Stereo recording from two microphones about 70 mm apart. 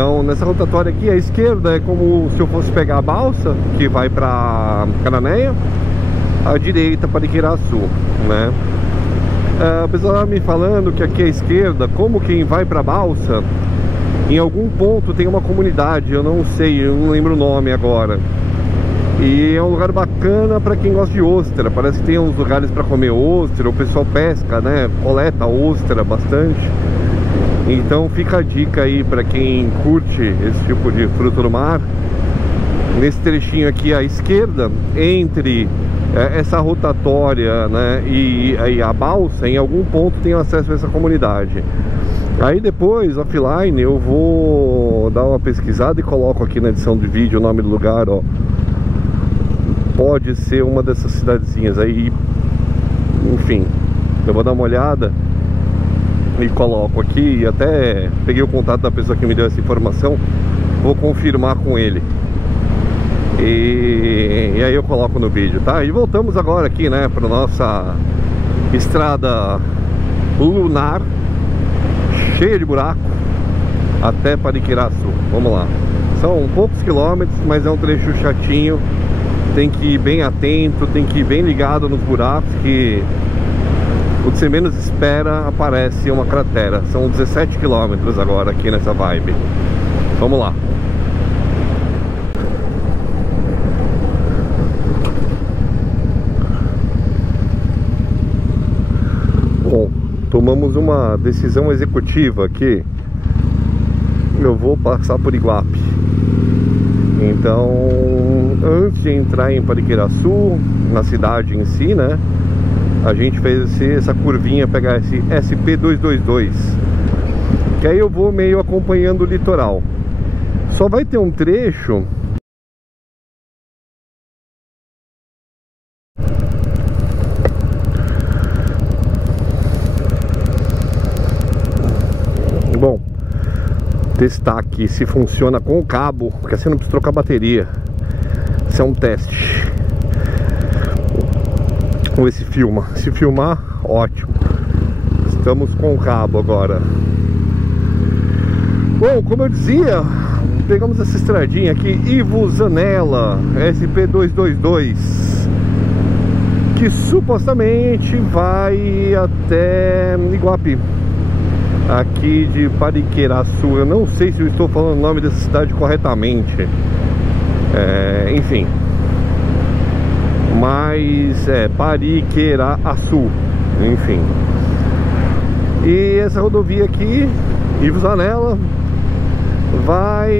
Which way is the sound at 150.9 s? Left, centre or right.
Centre.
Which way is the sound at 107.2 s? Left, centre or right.
Right.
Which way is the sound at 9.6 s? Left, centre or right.
Right.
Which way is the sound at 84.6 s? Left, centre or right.
Right.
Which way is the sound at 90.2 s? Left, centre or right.
Right.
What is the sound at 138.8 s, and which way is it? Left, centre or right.
Speech, right.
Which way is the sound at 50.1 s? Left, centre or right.
Right.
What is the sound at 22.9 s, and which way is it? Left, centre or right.
Speech, right.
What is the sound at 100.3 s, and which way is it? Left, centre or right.
Speech, right.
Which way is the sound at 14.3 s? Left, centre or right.
Right.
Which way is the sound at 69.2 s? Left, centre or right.
Right.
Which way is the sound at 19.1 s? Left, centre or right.
Right.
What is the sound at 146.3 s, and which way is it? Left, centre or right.
Speech, right.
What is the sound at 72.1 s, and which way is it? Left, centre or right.
Vehicle, right.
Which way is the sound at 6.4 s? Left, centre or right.
Right.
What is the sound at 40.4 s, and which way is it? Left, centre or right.
Speech, centre.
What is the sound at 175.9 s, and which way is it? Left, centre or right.
Speech, right.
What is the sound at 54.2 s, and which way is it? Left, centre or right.
Speech, right.